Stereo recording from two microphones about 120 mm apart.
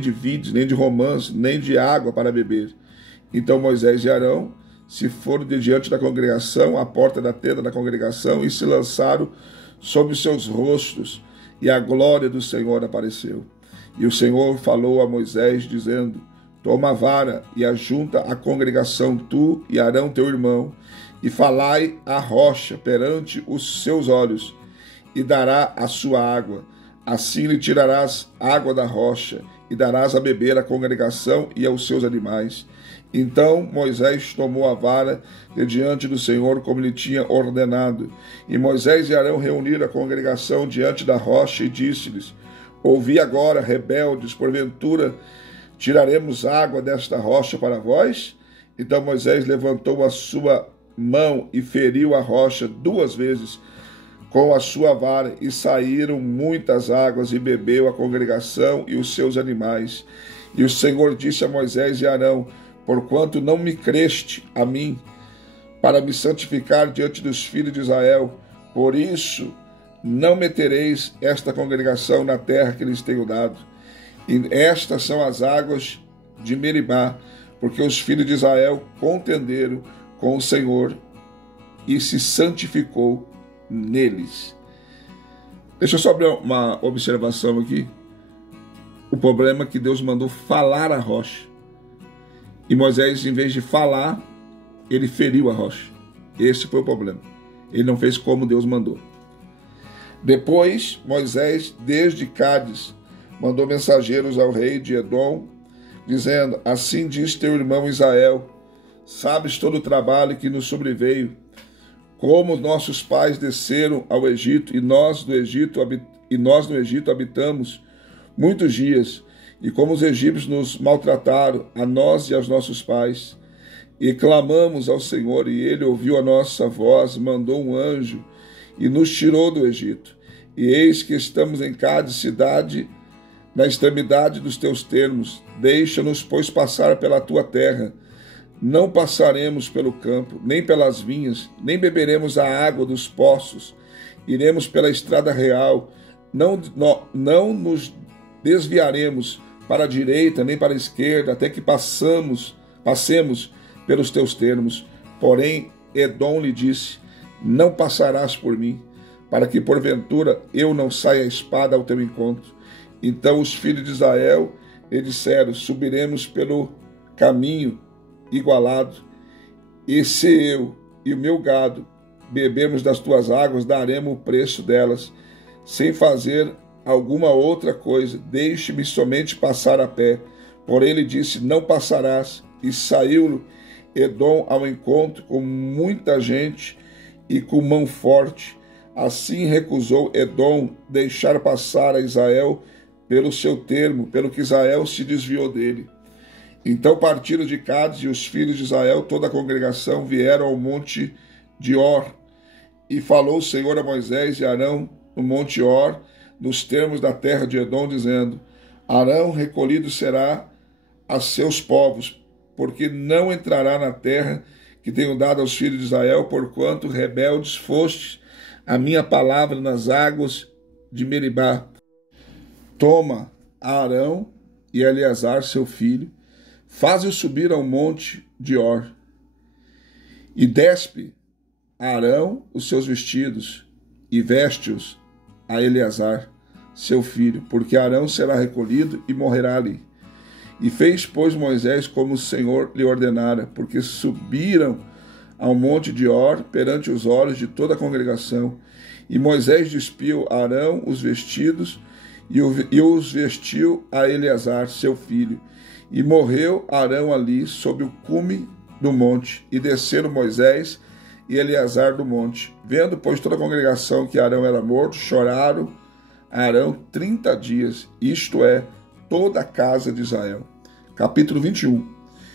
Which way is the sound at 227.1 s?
40° right (ahead or behind).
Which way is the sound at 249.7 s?
50° right (ahead or behind).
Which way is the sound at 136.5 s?
50° right (ahead or behind).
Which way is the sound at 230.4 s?
50° right (ahead or behind).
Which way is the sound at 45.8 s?
55° right (ahead or behind).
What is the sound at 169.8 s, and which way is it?
Speech, 60° right (ahead or behind).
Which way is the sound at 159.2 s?
55° right (ahead or behind).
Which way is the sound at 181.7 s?
60° right (ahead or behind).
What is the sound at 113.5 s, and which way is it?
Speech, 55° right (ahead or behind).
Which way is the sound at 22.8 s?
50° right (ahead or behind).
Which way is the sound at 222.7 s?
40° right (ahead or behind).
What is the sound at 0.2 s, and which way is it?
Speech, 45° right (ahead or behind).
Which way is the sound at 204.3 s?
65° right (ahead or behind).